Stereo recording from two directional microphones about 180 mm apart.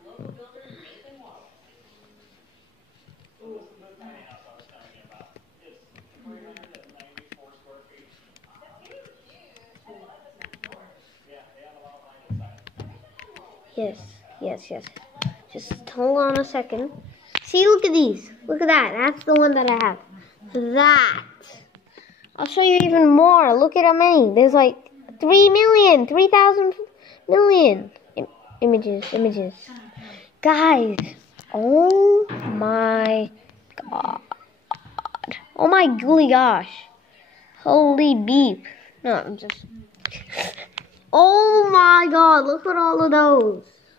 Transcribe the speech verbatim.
Yes, yes, yes. Just hold on a second. See, look at these. Look at that. That's the one that I have. That. I'll show you even more. Look at how many. There's like three million, three thousand million Im images, images. Guys, oh my god. Oh my gooly gosh. Holy beep. No, I'm just... Oh my god, look at all of those.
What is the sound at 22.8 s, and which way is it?
Babbling, 5° left (ahead or behind).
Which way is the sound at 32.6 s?
Centre (ahead or behind).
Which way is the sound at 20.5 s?
90° left.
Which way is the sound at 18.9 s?
5° left (ahead or behind).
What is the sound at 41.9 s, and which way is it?
Speech, centre (ahead or behind).